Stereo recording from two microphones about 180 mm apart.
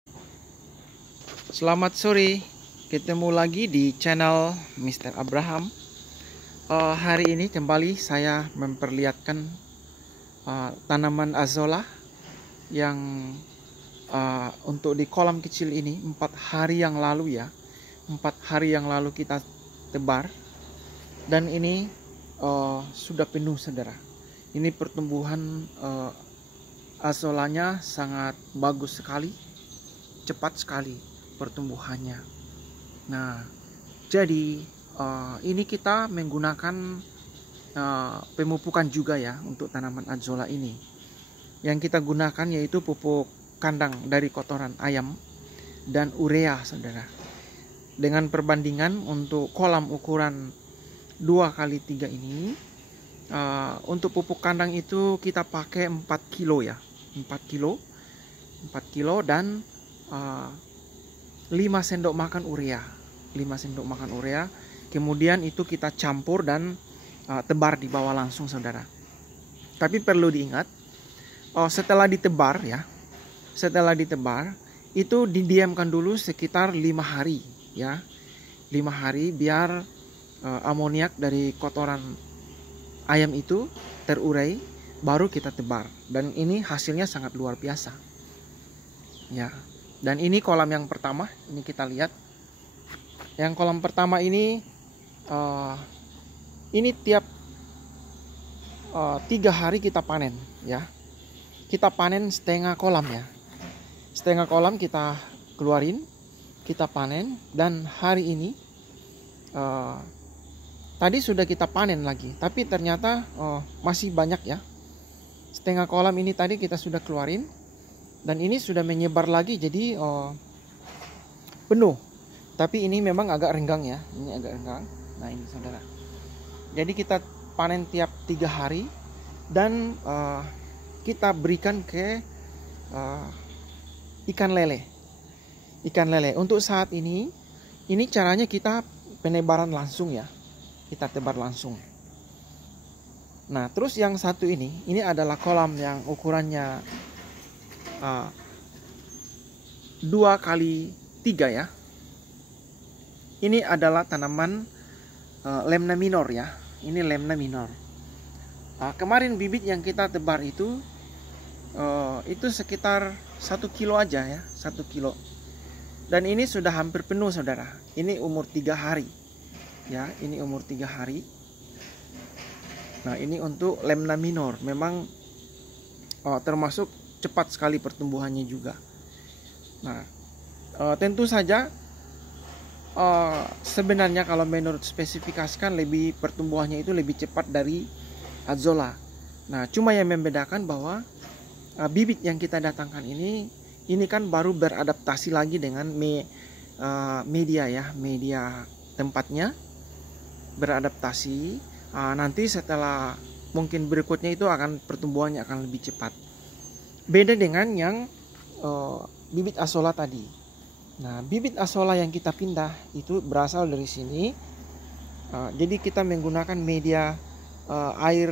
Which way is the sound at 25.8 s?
20° right (ahead or behind).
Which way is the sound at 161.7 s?
15° right (ahead or behind).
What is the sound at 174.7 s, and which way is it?
Speech, 10° right (ahead or behind).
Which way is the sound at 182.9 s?
20° right (ahead or behind).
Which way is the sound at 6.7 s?
10° right (ahead or behind).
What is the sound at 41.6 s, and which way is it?
Speech, 15° right (ahead or behind).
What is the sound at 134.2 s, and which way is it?
Speech, 20° right (ahead or behind).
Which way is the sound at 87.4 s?
15° right (ahead or behind).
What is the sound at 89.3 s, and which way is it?
Speech, 10° right (ahead or behind).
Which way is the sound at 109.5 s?
20° right (ahead or behind).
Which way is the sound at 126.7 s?
15° right (ahead or behind).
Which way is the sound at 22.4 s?
25° right (ahead or behind).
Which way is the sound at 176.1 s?
15° right (ahead or behind).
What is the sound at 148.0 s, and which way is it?
Speech, 20° right (ahead or behind).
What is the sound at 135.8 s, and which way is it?
Speech, 20° right (ahead or behind).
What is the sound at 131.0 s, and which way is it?
Speech, 20° right (ahead or behind).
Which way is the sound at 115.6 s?
20° right (ahead or behind).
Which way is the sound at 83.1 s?
20° right (ahead or behind).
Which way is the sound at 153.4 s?
15° right (ahead or behind).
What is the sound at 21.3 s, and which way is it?
Speech, 20° right (ahead or behind).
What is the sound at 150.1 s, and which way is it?
Speech, 20° right (ahead or behind).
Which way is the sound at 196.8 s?
15° right (ahead or behind).